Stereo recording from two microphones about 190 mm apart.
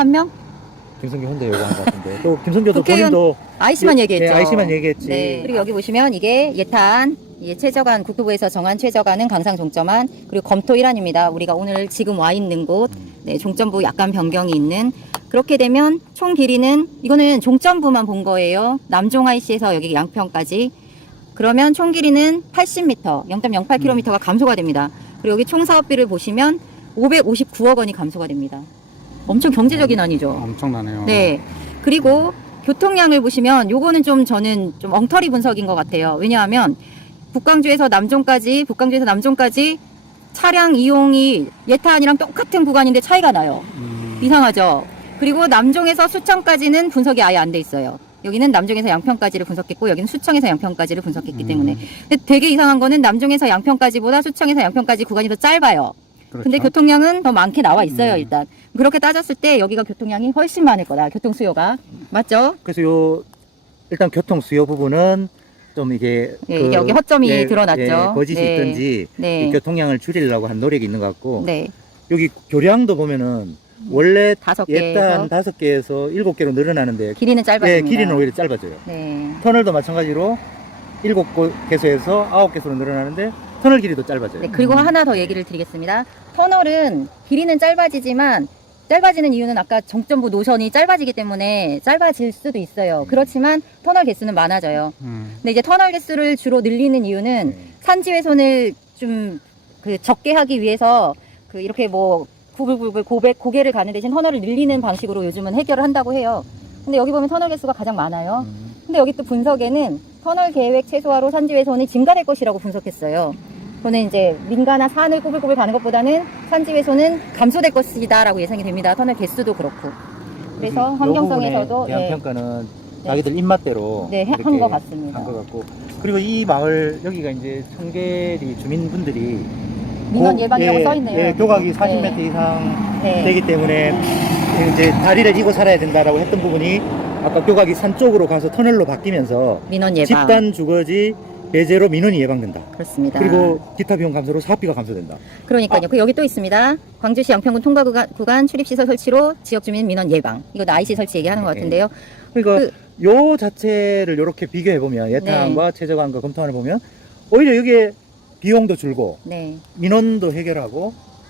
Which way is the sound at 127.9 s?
55° right (ahead or behind).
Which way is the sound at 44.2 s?
50° right (ahead or behind).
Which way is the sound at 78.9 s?
50° right (ahead or behind).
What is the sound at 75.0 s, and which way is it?
Speech, 45° right (ahead or behind).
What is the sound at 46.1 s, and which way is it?
Speech, 55° right (ahead or behind).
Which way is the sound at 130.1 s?
20° right (ahead or behind).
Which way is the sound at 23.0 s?
40° right (ahead or behind).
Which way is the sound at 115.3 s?
35° right (ahead or behind).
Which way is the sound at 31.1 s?
55° right (ahead or behind).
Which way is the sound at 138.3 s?
45° right (ahead or behind).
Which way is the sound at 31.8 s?
40° right (ahead or behind).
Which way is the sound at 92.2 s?
50° right (ahead or behind).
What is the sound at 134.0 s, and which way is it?
Speech, 45° left (ahead or behind).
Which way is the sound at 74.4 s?
60° right (ahead or behind).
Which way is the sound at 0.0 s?
50° right (ahead or behind).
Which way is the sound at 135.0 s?
50° right (ahead or behind).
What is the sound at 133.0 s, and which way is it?
Speech, 35° right (ahead or behind).